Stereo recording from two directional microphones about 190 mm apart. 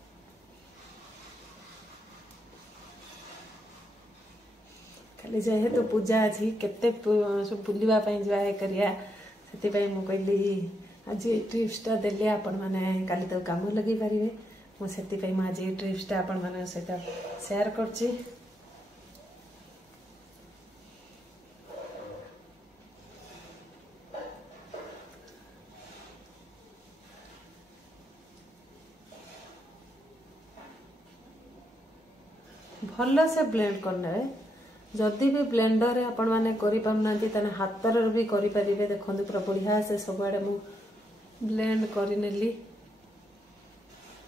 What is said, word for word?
खाली जेहेतु पूजा अच्छी केते सब बुलवा जाए करिया से मु कहली आज ट्रिप्सटा देले आपण माने काली तो काम लगे पारे मुझे आज ट्रिप्सटा आपण मान सहित शेयर करछि। भल से ब्लेंड करने जदि भी ब्लेंडर रे आपण माने करि पाउना तने हाथ रे भी करि परिबे। देखंतु पूरा बढ़िया से सब आडे मु ब्लेंड करि नेली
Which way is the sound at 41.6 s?
5° left (ahead or behind).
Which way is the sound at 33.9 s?
15° left (ahead or behind).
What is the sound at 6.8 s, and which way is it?
A woman's voice, centre (ahead or behind).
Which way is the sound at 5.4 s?
15° left (ahead or behind).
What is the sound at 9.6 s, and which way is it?
A woman's voice, 15° left (ahead or behind).